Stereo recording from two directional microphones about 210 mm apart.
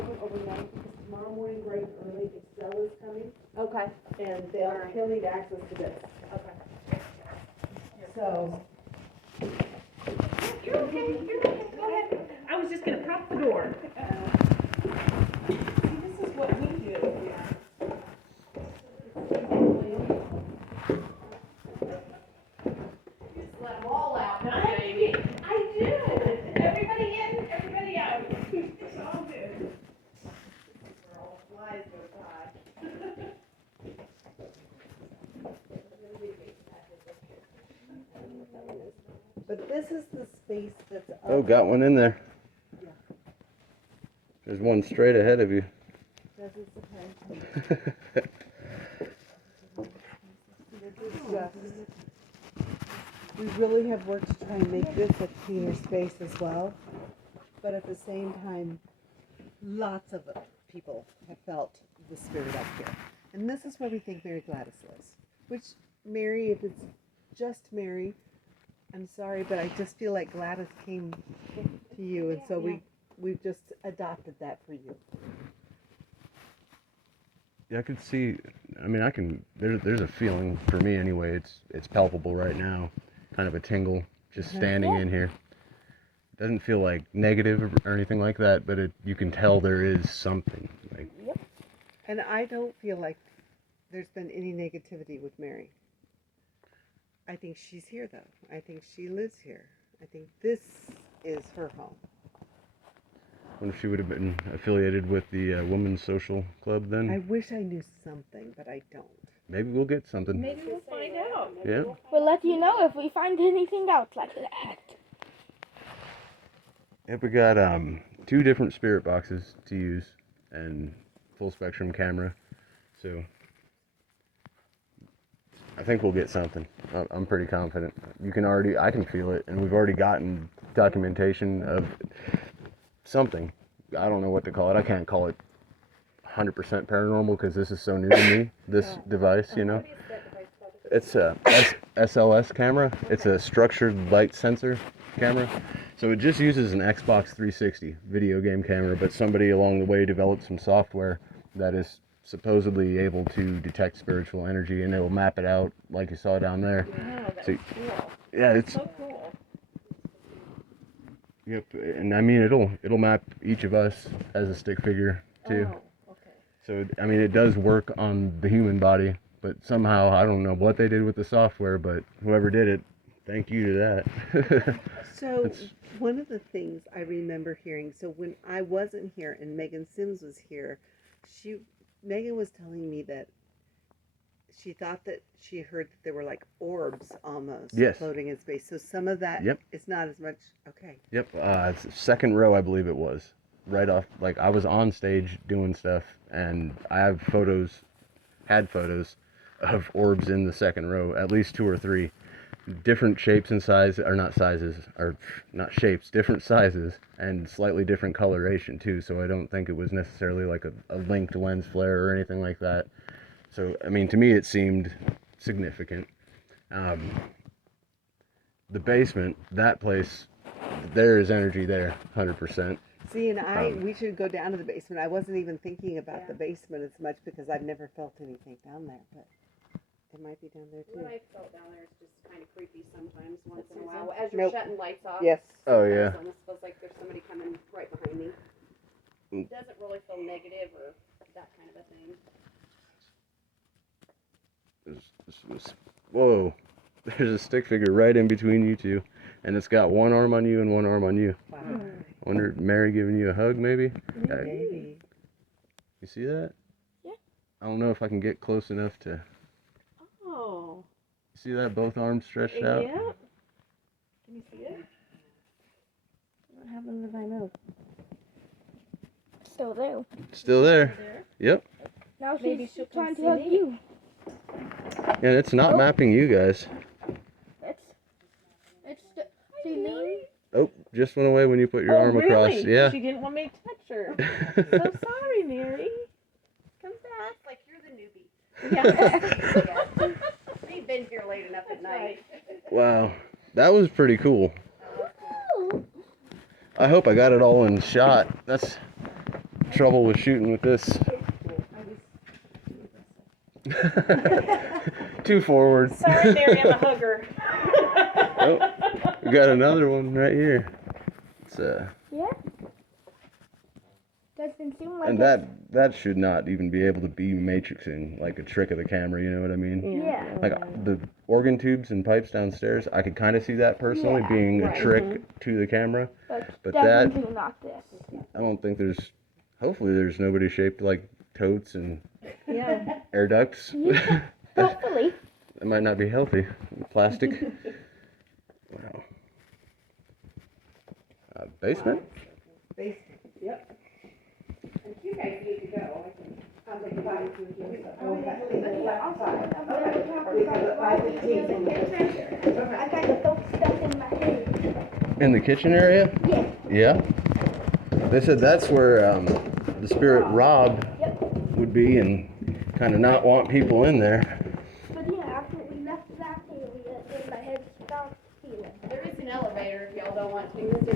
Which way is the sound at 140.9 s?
55° right (ahead or behind).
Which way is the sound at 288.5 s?
50° right (ahead or behind).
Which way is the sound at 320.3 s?
55° right (ahead or behind).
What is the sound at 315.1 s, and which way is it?
Speech, 55° right (ahead or behind).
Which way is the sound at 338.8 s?
55° right (ahead or behind).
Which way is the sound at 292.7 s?
50° right (ahead or behind).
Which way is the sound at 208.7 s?
50° right (ahead or behind).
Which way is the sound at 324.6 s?
50° right (ahead or behind).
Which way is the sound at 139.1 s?
55° right (ahead or behind).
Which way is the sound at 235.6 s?
55° right (ahead or behind).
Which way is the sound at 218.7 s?
50° right (ahead or behind).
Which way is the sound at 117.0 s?
45° right (ahead or behind).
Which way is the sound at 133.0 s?
55° right (ahead or behind).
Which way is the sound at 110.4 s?
30° right (ahead or behind).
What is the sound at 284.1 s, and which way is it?
Speech, 50° right (ahead or behind).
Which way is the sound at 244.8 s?
55° right (ahead or behind).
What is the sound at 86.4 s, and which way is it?
Speech, 50° right (ahead or behind).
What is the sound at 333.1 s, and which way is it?
Speech, 55° right (ahead or behind).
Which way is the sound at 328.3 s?
55° right (ahead or behind).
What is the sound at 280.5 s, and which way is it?
Speech, 55° right (ahead or behind).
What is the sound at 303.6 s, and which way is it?
Speech, 55° right (ahead or behind).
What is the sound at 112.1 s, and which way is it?
A woman's voice, 25° right (ahead or behind).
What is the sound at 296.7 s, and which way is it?
Speech, 55° right (ahead or behind).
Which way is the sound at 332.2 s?
10° right (ahead or behind).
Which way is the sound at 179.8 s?
15° right (ahead or behind).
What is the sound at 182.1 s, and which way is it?
Speech, 15° right (ahead or behind).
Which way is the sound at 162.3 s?
50° right (ahead or behind).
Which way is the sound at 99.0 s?
10° right (ahead or behind).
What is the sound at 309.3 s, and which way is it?
Speech, 55° right (ahead or behind).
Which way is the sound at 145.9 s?
40° right (ahead or behind).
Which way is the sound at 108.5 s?
10° right (ahead or behind).